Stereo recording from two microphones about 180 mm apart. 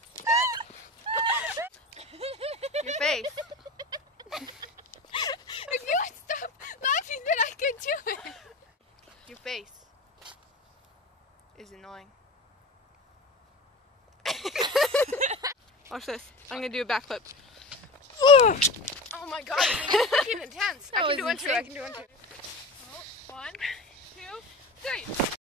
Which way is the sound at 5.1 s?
25° left (ahead or behind).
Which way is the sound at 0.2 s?
15° right (ahead or behind).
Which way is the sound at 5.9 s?
45° left (ahead or behind).